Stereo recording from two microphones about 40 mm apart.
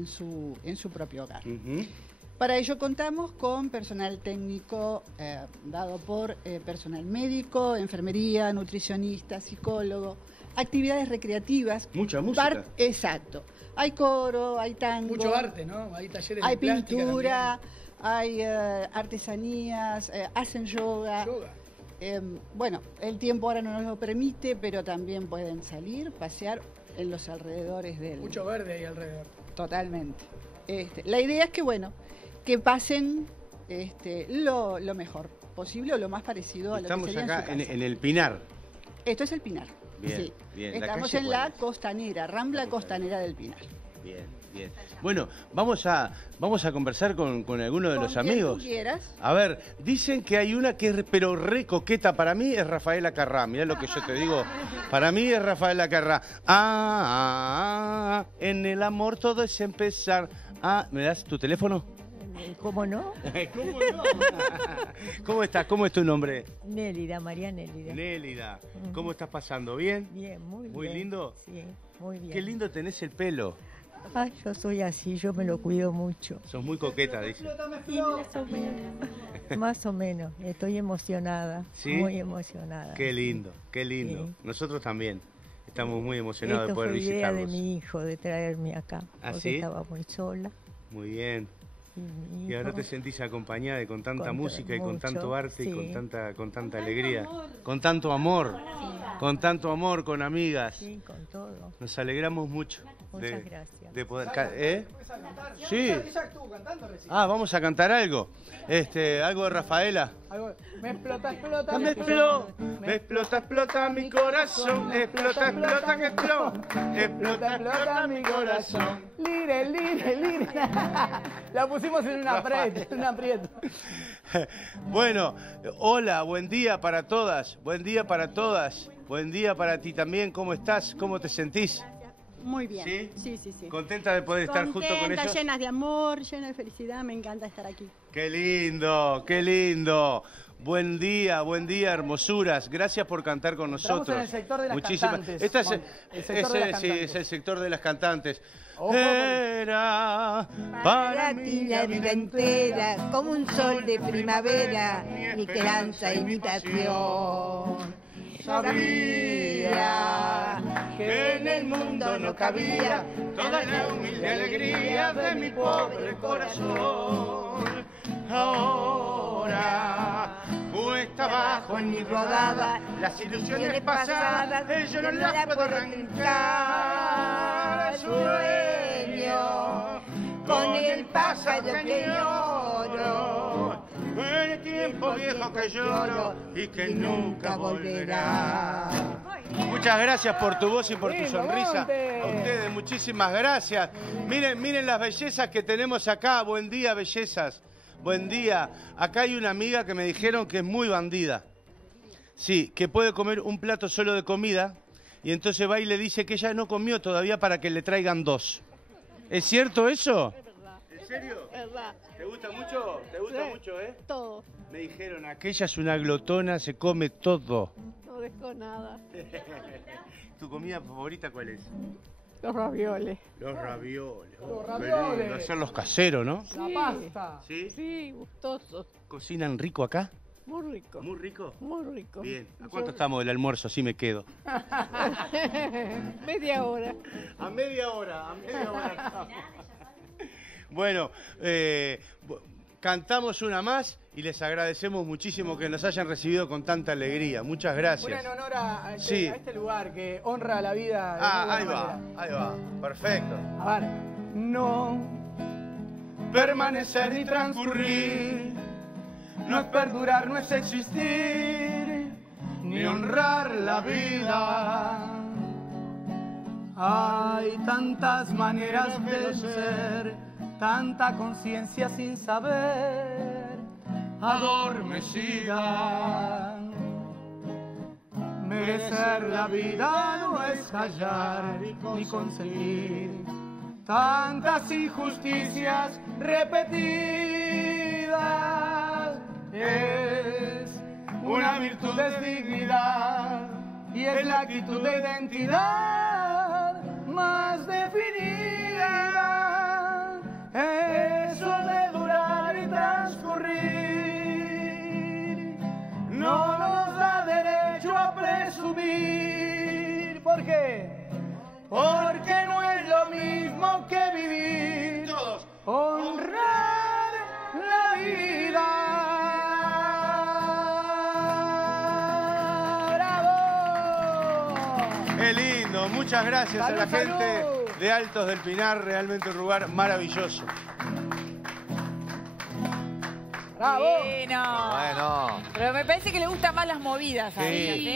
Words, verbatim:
en su, en su propio hogar. Uh-huh. Para ello contamos con personal técnico eh, dado por eh, personal médico, enfermería, nutricionista, psicólogo, actividades recreativas. Mucha música. Par, exacto. Hay coro, hay tango. Mucho arte, ¿no? Hay talleres hay de plástica. Hay pintura, hay eh, artesanías, eh, hacen yoga. Yoga. Eh, bueno, el tiempo ahora no nos lo permite, pero también pueden salir, pasear en los alrededores del... Mucho verde ahí alrededor. Totalmente. Este, la idea es que, bueno, que pasen este, lo, lo mejor posible o lo más parecido a Estamos lo que sería acá en, en, en el Pinar. Esto es el Pinar. Bien, sí. bien. Estamos la en la costanera, Rambla Costanera del Pinar. Bien, bien. Bueno, vamos a vamos a conversar con, con alguno de con los amigos. Tú quieras. A ver, dicen que hay una que es pero re coqueta para mí, es Rafaela Carrá. Mirá lo que yo te digo. Para mí es Rafaela Carrá. Ah, ah, ah, en el amor todo es empezar. Ah, ¿me das tu teléfono? ¿Cómo no? ¿Cómo no? ¿Cómo estás? ¿Cómo es tu nombre? Nélida, María Nélida. Nélida. ¿Cómo estás pasando? ¿Bien? Bien, muy bien. ¿Muy lindo? Sí, muy bien. Qué lindo tenés el pelo. Ay, yo soy así, yo me lo cuido mucho. Sos muy coqueta, dice. Más o menos. Más o menos. Estoy emocionada. ¿Sí? Muy emocionada. Qué lindo, qué lindo. Sí. Nosotros también. Estamos muy emocionados Esto de poder visitarlos. Esto fue idea de mi hijo, de traerme acá. ¿Ah, porque sí? Estaba muy sola. Muy bien. Y, y ahora te sentís acompañada de, con tanta con música y mucho, con tanto arte sí. y con tanta con tanta con alegría, amor. con tanto amor, sí. con tanto amor, con amigas. Sí, con todo. Nos alegramos mucho. Muchas de, gracias. De poder, ¿eh? Sí. Ah, vamos a cantar algo. Este, algo de Rafaela. Me explota, explota. Me explota, me explota, explota mi corazón. Explota, explota, que explota. Explota, explota mi corazón. Lire, lire, lire. La pusimos en un aprieto, en un aprieto. Bueno, hola, buen día para todas. Buen día para todas. Buen día para ti también. ¿Cómo estás? ¿Cómo te sentís? Muy bien. ¿Sí? Sí, sí, sí. ¿Contenta de poder Contenta, estar junto con ellos? Llenas de amor, llenas de felicidad, me encanta estar aquí. ¡Qué lindo, qué lindo! Buen día, buen día, hermosuras. Gracias por cantar con nosotros. Estamos en el sector de las Muchísimas... cantantes. Esta es, el sector ese, de las sí, es el sector de las cantantes. Ojo, Era para ti la vida entera, como un sol de primavera, mi esperanza y mi pasión. Sabía que en el mundo no cabía toda la humilde alegría de mi pobre corazón. Ahora cuesta abajo en mi rodada, las ilusiones pasadas yo no las puedo arrancar. Sueño con el pájaro que lloro, el tiempo viejo que lloro y que nunca volverá. Muchas gracias por tu voz y por tu sonrisa. A ustedes, muchísimas gracias. Miren, miren las bellezas que tenemos acá. Buen día, bellezas. Buen día. Acá hay una amiga que me dijeron que es muy bandida. Sí, que puede comer un plato solo de comida y entonces va y le dice que ella no comió todavía para que le traigan dos. ¿Es cierto eso? Es verdad. ¿En serio? Es verdad. ¿Te gusta mucho? ¿Te gusta sí. mucho, eh? Todo. Me dijeron, aquella es una glotona, se come todo. No dejó nada. ¿Tu comida favorita cuál es? Los ravioles. Los ravioles. Oh, los ravioles. Hacer los caseros, ¿no? Sí. La pasta. ¿Sí? Sí, gustosos. ¿Cocinan rico acá? Muy rico. ¿Muy rico? Muy rico. Bien. ¿A cuánto Yo... estamos del almuerzo? Así me quedo. Media hora. A media hora, a media hora. Bueno, eh, cantamos una más y les agradecemos muchísimo que nos hayan recibido con tanta alegría. Muchas gracias. Bueno, en honor a este, sí. a este lugar que honra la vida. Ah, ahí va, ahí va. Perfecto. A ver. No permanecer ni transcurrir, no es perdurar, no es existir, ni honrar la vida. Hay tantas maneras de ser, tanta conciencia sin saber, adormecida. Merecer la vida no es callar ni conseguir tantas injusticias repetidas. Es una virtud de dignidad y es la actitud de identidad más definida. Eso de durar y transcurrir no nos da derecho a presumir. ¿Por qué? Porque no es lo mismo que vivir. Todos. Honrar la vida. Qué lindo, muchas gracias salud, a la salud. gente de Altos del Pinar, realmente un lugar maravilloso. ¡Bravo! Bueno. bueno. Pero me parece que le gustan más las movidas a sí. ellas, ¿eh?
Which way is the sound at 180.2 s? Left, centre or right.
Right.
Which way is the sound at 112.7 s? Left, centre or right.
Right.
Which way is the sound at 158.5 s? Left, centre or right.
Right.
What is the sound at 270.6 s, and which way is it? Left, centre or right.
Music, right.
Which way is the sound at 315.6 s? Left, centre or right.
Right.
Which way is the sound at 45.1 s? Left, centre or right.
Right.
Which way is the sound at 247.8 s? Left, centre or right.
Right.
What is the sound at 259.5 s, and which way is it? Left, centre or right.
A man's voice, right.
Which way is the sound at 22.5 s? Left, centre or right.
Right.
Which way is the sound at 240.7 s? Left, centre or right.
Right.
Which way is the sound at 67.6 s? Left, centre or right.
Right.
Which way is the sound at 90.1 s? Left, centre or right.
Right.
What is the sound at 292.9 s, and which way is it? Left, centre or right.
Music, right.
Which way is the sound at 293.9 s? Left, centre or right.
Right.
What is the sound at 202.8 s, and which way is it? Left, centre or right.
Speech, right.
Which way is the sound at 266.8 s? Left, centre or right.
Right.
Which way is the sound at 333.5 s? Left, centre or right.
Right.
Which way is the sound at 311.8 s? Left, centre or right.
Right.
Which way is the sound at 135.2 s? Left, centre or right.
Right.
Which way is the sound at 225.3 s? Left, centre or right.
Right.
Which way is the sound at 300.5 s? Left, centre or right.
Right.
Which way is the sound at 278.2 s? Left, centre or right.
Right.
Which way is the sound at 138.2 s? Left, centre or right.
Right.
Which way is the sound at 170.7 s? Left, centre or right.
Right.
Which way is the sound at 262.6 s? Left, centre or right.
Right.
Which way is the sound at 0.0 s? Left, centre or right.
Right.